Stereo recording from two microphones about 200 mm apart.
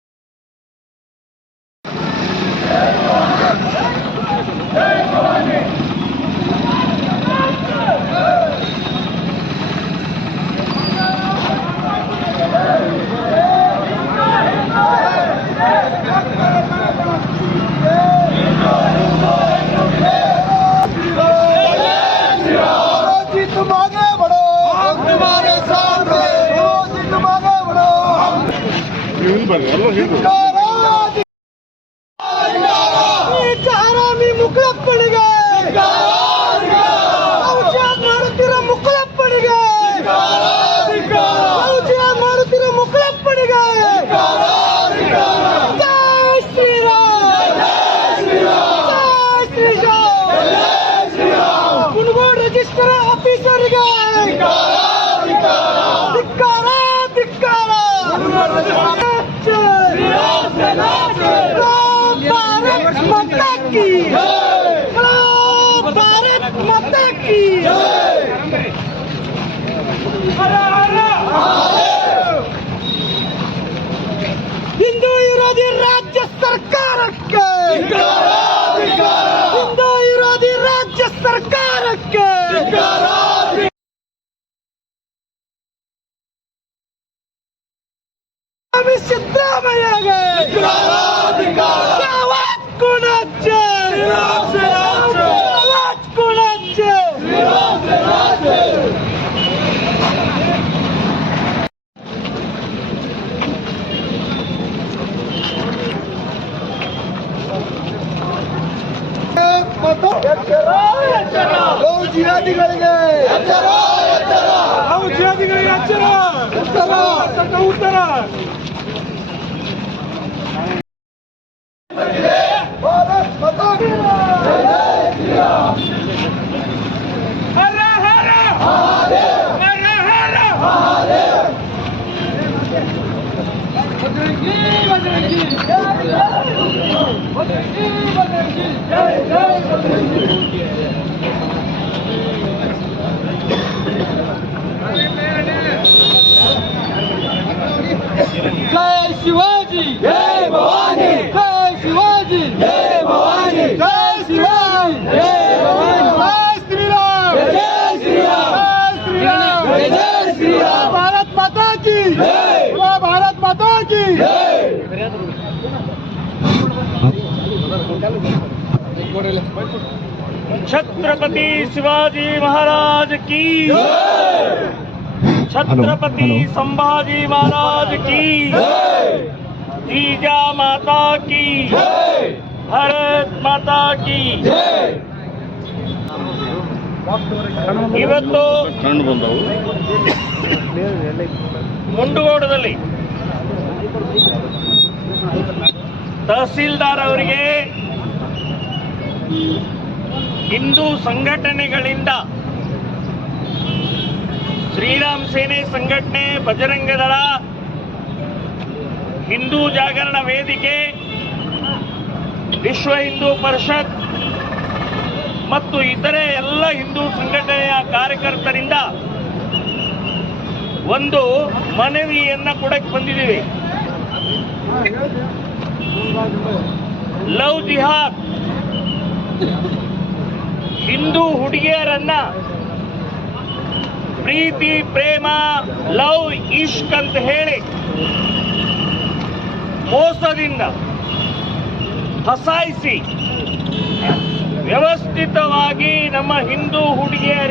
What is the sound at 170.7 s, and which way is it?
A man's voice, 5° right (ahead or behind).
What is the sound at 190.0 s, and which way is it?
Train, 20° right (ahead or behind).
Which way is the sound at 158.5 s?
10° right (ahead or behind).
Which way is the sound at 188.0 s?
5° right (ahead or behind).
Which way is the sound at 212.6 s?
Centre (ahead or behind).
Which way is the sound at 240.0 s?
Centre (ahead or behind).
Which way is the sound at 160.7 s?
15° right (ahead or behind).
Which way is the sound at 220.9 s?
Centre (ahead or behind).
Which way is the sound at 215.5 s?
Centre (ahead or behind).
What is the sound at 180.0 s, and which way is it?
Mantra, 5° right (ahead or behind).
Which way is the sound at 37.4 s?
15° left (ahead or behind).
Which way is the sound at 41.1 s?
10° left (ahead or behind).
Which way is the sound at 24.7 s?
10° left (ahead or behind).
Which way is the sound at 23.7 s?
5° right (ahead or behind).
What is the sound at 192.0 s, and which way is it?
Speech, 5° right (ahead or behind).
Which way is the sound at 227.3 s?
5° right (ahead or behind).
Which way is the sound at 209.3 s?
5° right (ahead or behind).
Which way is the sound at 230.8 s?
Centre (ahead or behind).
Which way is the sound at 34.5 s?
20° left (ahead or behind).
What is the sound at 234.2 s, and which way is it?
A man's voice, 5° right (ahead or behind).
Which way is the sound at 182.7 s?
5° right (ahead or behind).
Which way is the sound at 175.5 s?
5° right (ahead or behind).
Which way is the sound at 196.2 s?
Centre (ahead or behind).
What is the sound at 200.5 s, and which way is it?
Speech, centre (ahead or behind).